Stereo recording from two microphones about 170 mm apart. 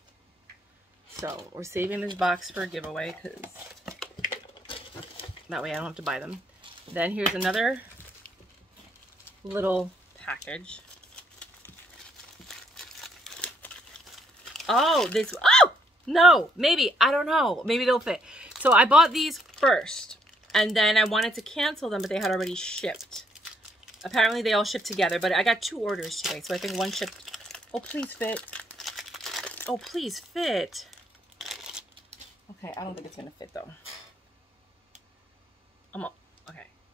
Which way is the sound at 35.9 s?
10° left (ahead or behind).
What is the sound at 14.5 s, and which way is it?
Speech, centre (ahead or behind).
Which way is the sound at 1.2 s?
20° right (ahead or behind).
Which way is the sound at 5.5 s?
Centre (ahead or behind).